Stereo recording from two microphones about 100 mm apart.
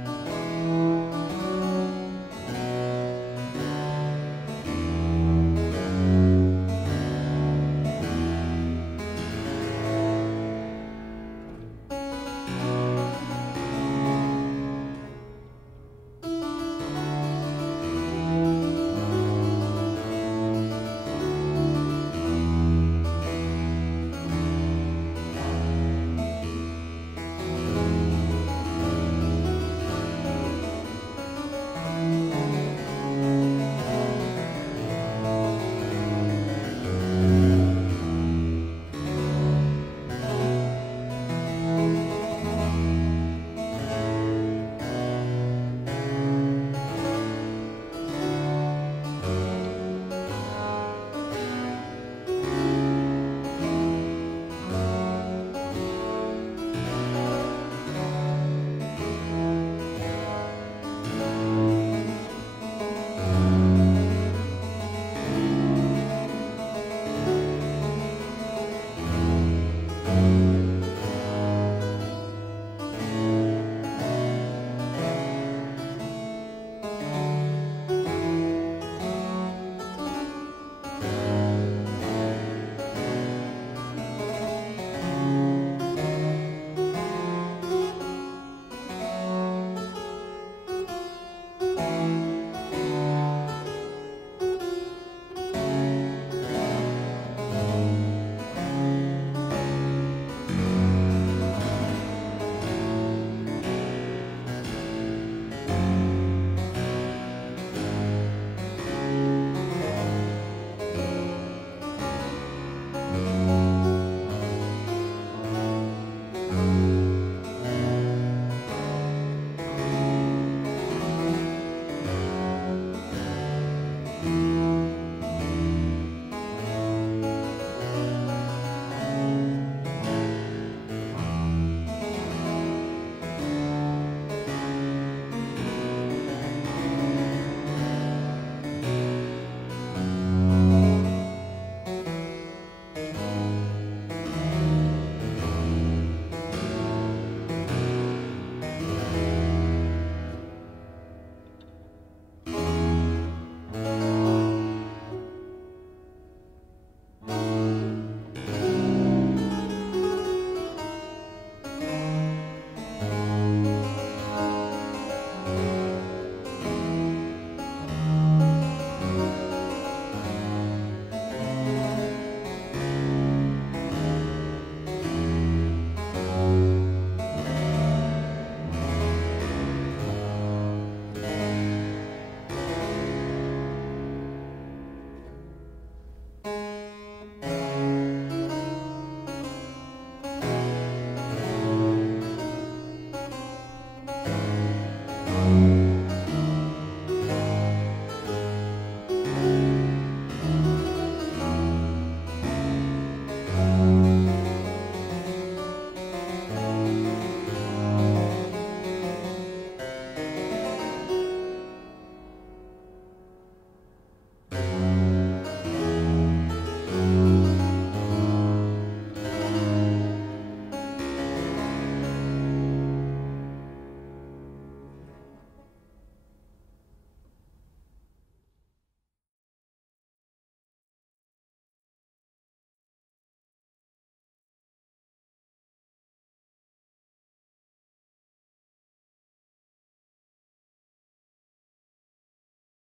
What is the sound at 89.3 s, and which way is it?
Music, 75° right (ahead or behind).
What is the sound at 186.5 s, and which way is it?
Harpsichord, 35° left (ahead or behind).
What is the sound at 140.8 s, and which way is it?
Harpsichord, 35° left (ahead or behind).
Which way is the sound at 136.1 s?
30° left (ahead or behind).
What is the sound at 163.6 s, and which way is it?
Harpsichord, 30° left (ahead or behind).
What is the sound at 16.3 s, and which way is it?
Harpsichord, 35° left (ahead or behind).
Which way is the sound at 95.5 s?
35° left (ahead or behind).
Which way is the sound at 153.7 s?
25° left (ahead or behind).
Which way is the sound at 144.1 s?
20° left (ahead or behind).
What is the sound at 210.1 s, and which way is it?
Music, 30° left (ahead or behind).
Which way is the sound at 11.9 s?
35° left (ahead or behind).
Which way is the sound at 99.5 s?
Centre (ahead or behind).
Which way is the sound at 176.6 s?
10° left (ahead or behind).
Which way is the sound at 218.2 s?
60° right (ahead or behind).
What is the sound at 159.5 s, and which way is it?
Harpsichord, 35° left (ahead or behind).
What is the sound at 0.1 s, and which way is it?
Music, 35° left (ahead or behind).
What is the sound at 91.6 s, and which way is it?
Harpsichord, 35° left (ahead or behind).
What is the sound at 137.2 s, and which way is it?
Harpsichord, 30° left (ahead or behind).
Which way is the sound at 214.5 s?
15° left (ahead or behind).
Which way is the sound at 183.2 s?
5° left (ahead or behind).